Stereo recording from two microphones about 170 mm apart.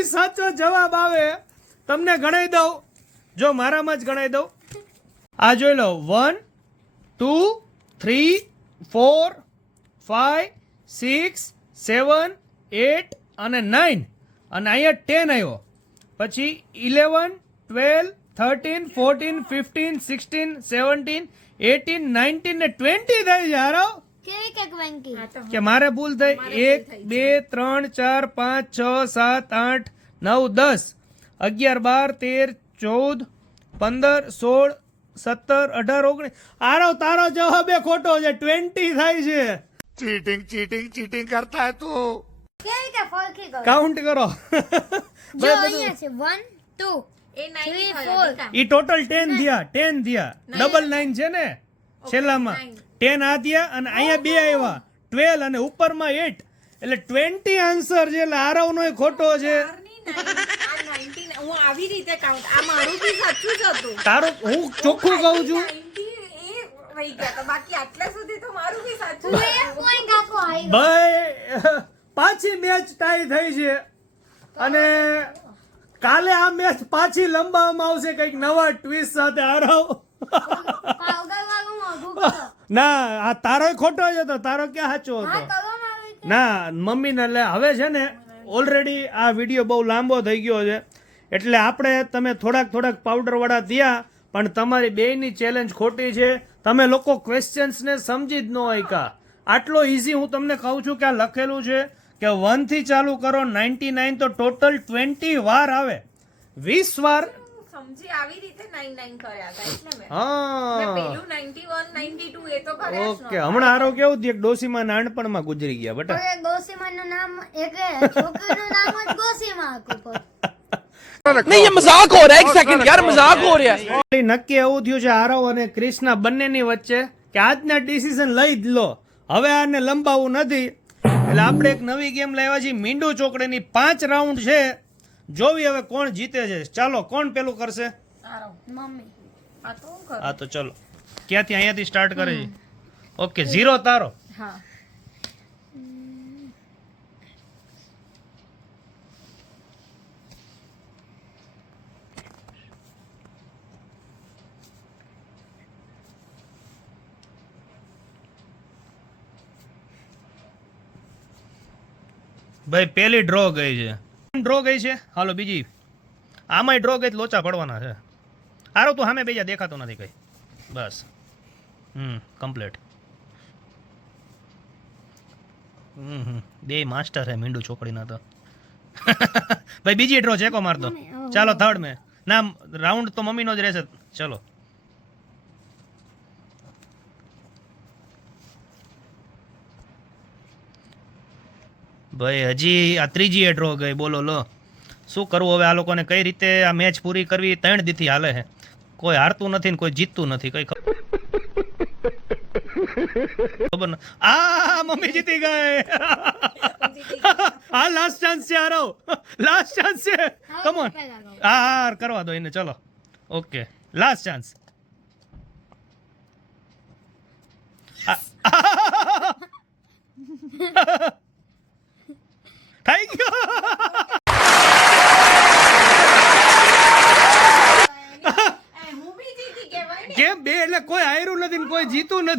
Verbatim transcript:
સાચો જવાબ આવે તમને ગણાઈ દઉં, જો મારામાં જ ગણાઈ દઉં. આ જોઈ લો, one two three four five six seven at અને નાઇન અને અહીંયા ટેન આવ્યો. પછી eleven twelve thirteen fourteen fifteen sixteen seventeen eighteen nineteen ને ટ્વેન્ટી થઈ છે. હારો કે મારે ભૂલ થઈ. એક બે ત્રણ ચાર પાંચ છ સાત આઠ નવ દસ અગિયાર બાર તેર ચૌદ પંદર સોળ સત્તર અઢાર ઓગણીસ. આરો તારો જવાબ એ ખોટો છે, ટ્વેન્ટી થાય છે. ચીટિંગ ચીટિંગ ચીટિંગ કરતા હે તું. કાઉન્ટ કરો. જો અહીંયા છે વન ટુ થ્રી ફોર. ઈ ટોટલ ટેન થયા, ટેન થયા. ડબલ નાઇન છે ને છેલ્લામાં. ટેન આ થયા અને અહીંયા બે આવ્યા ટ્વેલ્વ અને ઉપરમાં એટ એટલે ટ્વેન્ટી આન્સર છે. એટલે આરવ નો ખોટો છે. હું આવી રીતે કાઉન્ટ આ મારું બી સાચું જ હતું. તારું હું ચોખ્ખું કહું છું. બાકી આટલા સુધી તો મારું બી સાચું. ભાઈ પાછી મેચ ટાઈ થઈ છે અને કાલે આ મેચ પાછી લંબાવવામાં આવશે કઈક નવા ટ્વિસ્ટ સાથે. આરવ ના આ તારો ખોટો જ હતો, તારો ક્યાં સાચો હતો? ના મમ્મી ને લે. હવે છે ને ઓલરેડી આ વિડીયો બહુ લાંબો થઈ ગયો છે એટલે આપણે તમે થોડાક થોડાક પાવડર વાળા થયા પણ તમારી બેયની ચેલેન્જ ખોટી છે. તમે લોકો ક્વેશ્ચન્સને સમજી જ ન હોય કા. આટલો ઇઝી હું તમને કહું છું કે આ લખેલું છે કે વન થી ચાલુ કરો નાઇન્ટી નાઇન તો ટોટલ ટ્વેન્ટી વાર આવે. વીસ વાર સમજી આવી રીતે નાઇન નાઇન કર્યા હતા એટલે મે હા પેલું નાઇન્ટી વન નાઇન્ટી ટુ એ તો કર્યા જ. ઓકે હમણાં આરો કેવું થયું ડોસીમાં નાનપણમાં ગુજરી ગયા બેટા. ઓય ડોસીમાનું નામ એક છોકરીનું નામ જ ડોસીમાં હતું. નહીં ये मजाक हो रहा है, एक सेकंड यार मजाक हो रहा है. નક્કી એવું થયું છે આરવ અને ક્રિષ્ના બંનેની વચ્ચે કે આજના ડિસિઝન લઈ જ લો, હવે આને લંબાવવું નથી. એટલે આપણે એક નવી ગેમ લાવ્યા છીએ મીંડું ચોકડીની. પાંચ રાઉન્ડ છે, જોવી હવે કોણ જીતે છે. ચાલો કોણ પેલું કરશે? હા તો ચલો ક્યાંથી? અહીંયાથી સ્ટાર્ટ કરે છે. ઓકે ઝીરો તારો. હા ભાઈ પેલી ડ્રો ગઈ છે. ડ્રો ગઈ છે. હાલો બીજી. આમાંય ડ્રો ગઈ લોચા પડવાના છે. હારો તું સામે બેજા દેખાતો નથી કઈ. બસ હમ કમ્પ્લીટ. હમ હમ બે માસ્ટર છે મીંડું છોકરીના તો. ભાઈ બીજી ડ્રો ચેકો મારતો. ચાલો થર્ડ મેં ના રાઉન્ડ તો મમ્મીનો જ રહેશે. ચલો ભાઈ હજી આ ત્રીજી એ ડ્રો ગઈ. બોલો લો શું કરવું હવે? આ લોકોને કઈ રીતે આ મેચ પૂરી કરવી? ત્રણ દીથી હાલે છે, કોઈ હારતું નથી ને કોઈ જીતતું નથી. કઈ ખબર ન. આ મમ્મી જીતી ગઈ. આ લાસ્ટ ચાન્સ છે આરવ, લાસ્ટ ચાન્સ છે. કમ ઓન હા હાર કરવા દો એને. ચલો ઓકે લાસ્ટ ચાન્સ. થઈ ગયો. કેમ બે એટલે કોઈ હાર્યું નથી કોઈ જીતું નથી.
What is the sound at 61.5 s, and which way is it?
A woman's voice, 40° left (ahead or behind).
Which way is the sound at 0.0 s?
5° left (ahead or behind).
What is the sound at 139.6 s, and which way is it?
Speech, 15° right (ahead or behind).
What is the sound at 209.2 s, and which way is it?
A man's voice, 5° left (ahead or behind).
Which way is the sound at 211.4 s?
Centre (ahead or behind).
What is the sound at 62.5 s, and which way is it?
Speech, centre (ahead or behind).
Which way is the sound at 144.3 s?
5° right (ahead or behind).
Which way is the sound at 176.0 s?
5° left (ahead or behind).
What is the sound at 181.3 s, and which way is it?
A man's voice, 5° left (ahead or behind).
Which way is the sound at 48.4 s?
Centre (ahead or behind).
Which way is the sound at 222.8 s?
Centre (ahead or behind).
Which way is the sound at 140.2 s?
Centre (ahead or behind).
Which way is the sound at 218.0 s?
Centre (ahead or behind).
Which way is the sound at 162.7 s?
Centre (ahead or behind).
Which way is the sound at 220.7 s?
Centre (ahead or behind).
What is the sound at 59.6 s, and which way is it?
Giggle, centre (ahead or behind).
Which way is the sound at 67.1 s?
Centre (ahead or behind).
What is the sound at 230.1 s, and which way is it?
Speech, 10° left (ahead or behind).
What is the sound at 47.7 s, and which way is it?
A woman's voice, 75° left (ahead or behind).